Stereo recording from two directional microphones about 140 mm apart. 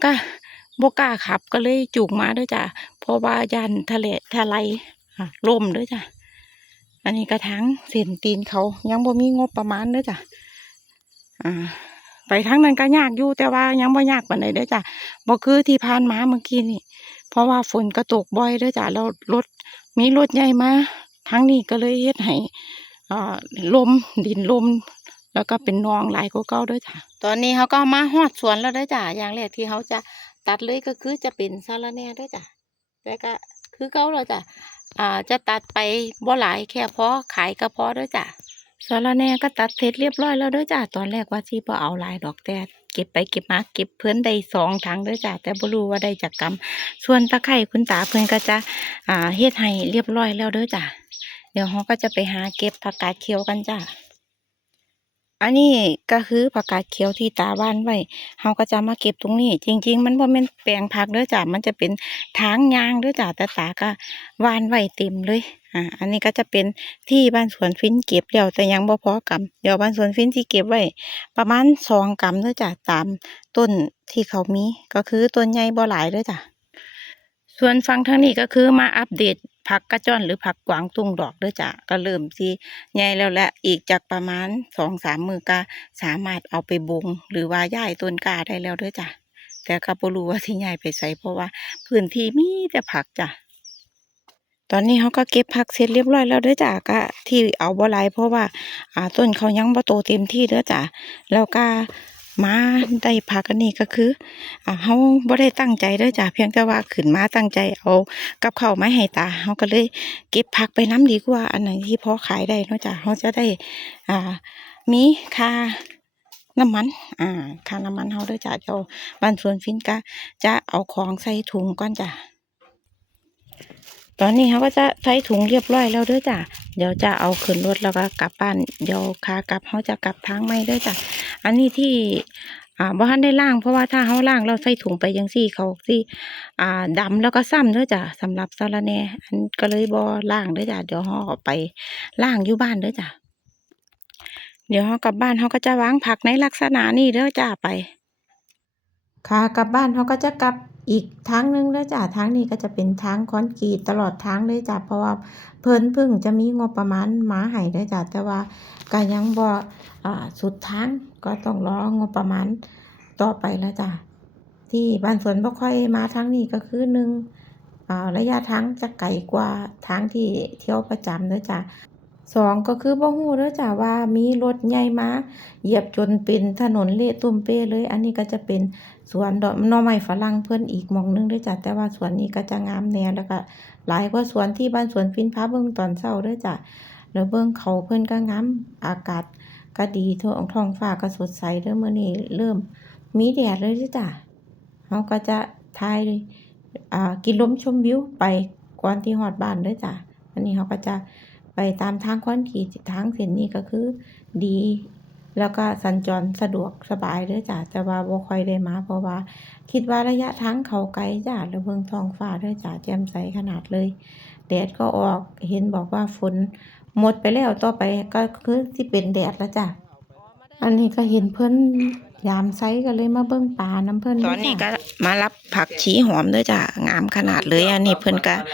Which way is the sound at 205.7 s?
15° left (ahead or behind).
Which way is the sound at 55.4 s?
Centre (ahead or behind).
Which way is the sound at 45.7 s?
5° left (ahead or behind).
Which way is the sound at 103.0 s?
Centre (ahead or behind).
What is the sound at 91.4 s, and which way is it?
A woman's voice, centre (ahead or behind).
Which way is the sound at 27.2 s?
Centre (ahead or behind).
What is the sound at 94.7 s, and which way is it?
A woman's voice, centre (ahead or behind).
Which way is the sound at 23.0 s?
30° right (ahead or behind).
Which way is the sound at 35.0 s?
10° left (ahead or behind).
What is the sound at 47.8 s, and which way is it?
Speech, centre (ahead or behind).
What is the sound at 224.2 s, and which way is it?
Speech, 10° right (ahead or behind).